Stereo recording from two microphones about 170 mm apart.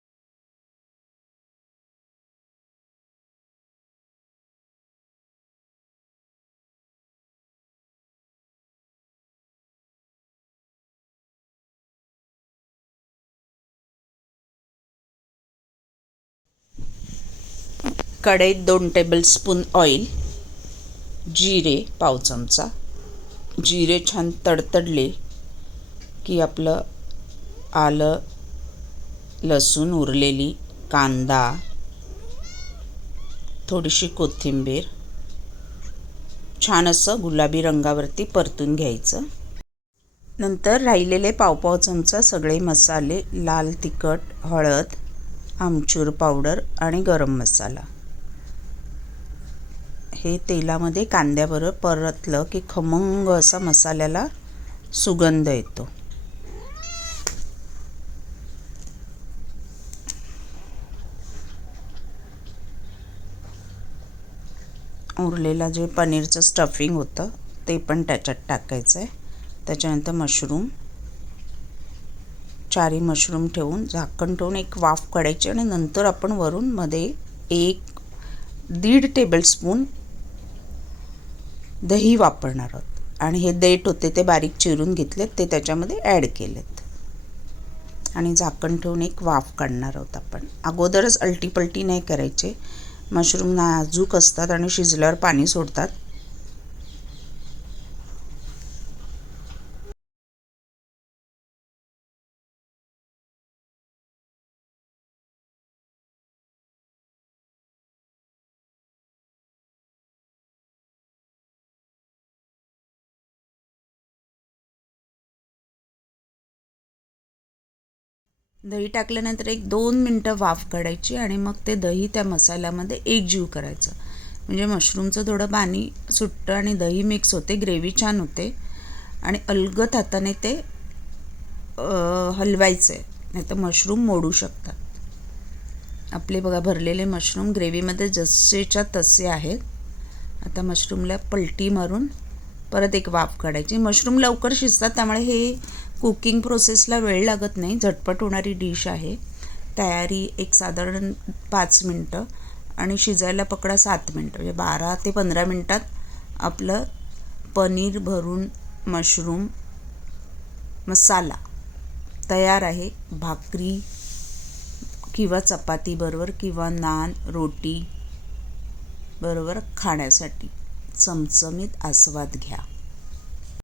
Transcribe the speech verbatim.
कढईत दोन tablespoon oil, जिरे पाव चमचा. जिरे छान तडतडले की आपलं आलं, लसूण, उरलेली कांदा, थोडीशी कोथिंबीर छान असं गुलाबी रंगावरती परतून घ्यायचं. नंतर राहिलेले पाव पाव चमचा सगळे मसाले, लाल तिखट, हळद, आमचूर पावडर आणि गरम मसाला हे तेलामध्ये कांद्याबरोबर परतलं की खमंग असा मसाल्याला सुगंध येतो. उरलेला जे पनीरचं स्टफिंग होतं ते पण त्याच्यात टाकायचं आहे. त्याच्यानंतर मशरूम, चारी मशरूम ठेवून झाकण ठेवून एक वाफ काढायची आणि नंतर आपण वरून मध्ये एक दीड टेबलस्पून दही वापरणार आहोत आणि हे देठ होते ते बारीक चिरून घेतलेत, ते त्याच्यामध्ये ॲड केलेत आणि झाकण ठेवून एक वाफ काढणार आहोत. आपण अगोदरच अलटीपलटी नाही करायचे, मशरूम नाजूक असतात आणि शिजल्यावर पाणी सोडतात. दही टाकल्यानंतर एक दोन मिनटं वाफ काढायची आणि मग ते दही त्या मसाल्यामध्ये एकजीव करायचं. म्हणजे मशरूमचं थोडं पाणी सुटतं आणि दही मिक्स होते, ग्रेव्ही छान होते आणि अलगद हाताने ते हलवायचं आहे, नाही तर मशरूम मोडू शकतात. आपले बघा भरलेले मशरूम ग्रेव्हीमध्ये जसेच्या तसे आहेत. आता मशरूमला पलटी मारून परत एक वाफ काढायची. मशरूम लवकर शिजतात त्यामुळे हे कुकिंग प्रोसेसला वेळ लागत नाही, झटपट होणारी डिश आहे. तयारी एक साधारण पाच मिनटं आणि शिजायला पकडा सात मिनटं, म्हणजे बारा ते पंधरा मिनटात आपलं पनीर भरून मशरूम मसाला तयार आहे. भाकरी किंवा चपातीबरोबर किंवा नान रोटी बरोबर खाण्यासाठी चमचमीत आस्वाद घ्या.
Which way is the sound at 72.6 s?
5° left (ahead or behind).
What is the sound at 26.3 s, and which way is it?
A woman's voice, 5° left (ahead or behind).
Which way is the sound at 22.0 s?
10° left (ahead or behind).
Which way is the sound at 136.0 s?
5° left (ahead or behind).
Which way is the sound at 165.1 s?
10° left (ahead or behind).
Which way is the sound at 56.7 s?
25° left (ahead or behind).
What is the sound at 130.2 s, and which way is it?
Speech, 10° left (ahead or behind).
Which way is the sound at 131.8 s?
10° left (ahead or behind).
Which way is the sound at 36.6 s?
5° left (ahead or behind).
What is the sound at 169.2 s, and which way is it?
Speech, 15° left (ahead or behind).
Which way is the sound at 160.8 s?
15° left (ahead or behind).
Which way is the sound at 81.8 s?
5° left (ahead or behind).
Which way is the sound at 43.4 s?
10° left (ahead or behind).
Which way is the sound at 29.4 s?
5° left (ahead or behind).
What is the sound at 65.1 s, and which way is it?
Speech, 5° left (ahead or behind).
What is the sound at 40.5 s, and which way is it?
A woman's voice, 10° left (ahead or behind).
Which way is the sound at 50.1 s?
10° left (ahead or behind).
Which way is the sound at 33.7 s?
5° left (ahead or behind).